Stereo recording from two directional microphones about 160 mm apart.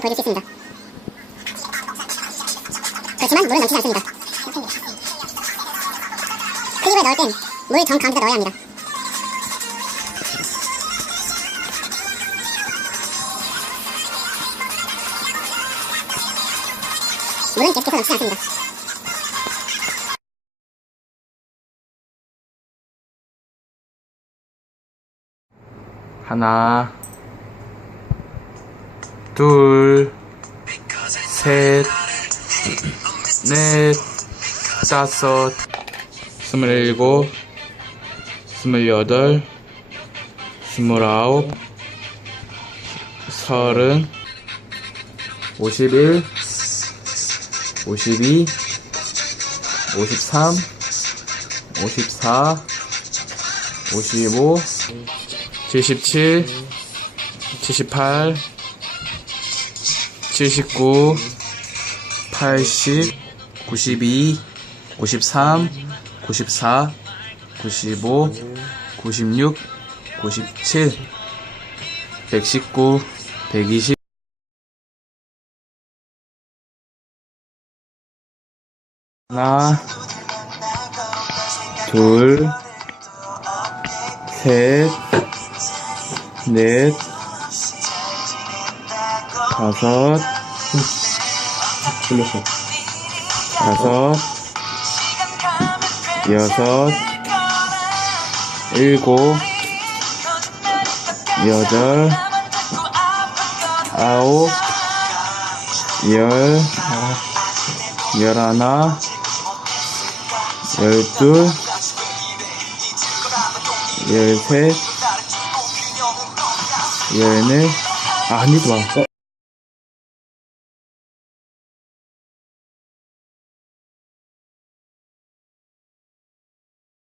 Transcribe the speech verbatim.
보여줄 수 있습니다. 그렇지만 물은 넘치지 않습니다. 크림을 넣을 땐 물 정가운데다 넣어야 합니다. 물은 계속해서 넘치지 않습니다. 하나, 둘, 셋, 넷, 다섯, 스물일곱, 스물여덟, 스물아홉, 서른, 오십일, 오십이, 오십삼, 오십사, 오십오, 칠십칠, 칠십팔, 칠십구, 팔십, 구십이, 오십삼, 구십사, 구십오, 구십육, 구십칠, 백십구, 백이십. 하나, 둘, 셋, 넷, 다섯, 틀렸어. 다섯, 여섯, 일곱, 여덟, 아홉, 열, 열하나, 열둘, 열셋, 열넷. 아, 한 입도 봐.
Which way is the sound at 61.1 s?
70° left (ahead or behind).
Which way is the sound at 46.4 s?
90° left.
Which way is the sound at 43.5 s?
Centre (ahead or behind).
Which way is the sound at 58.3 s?
65° left (ahead or behind).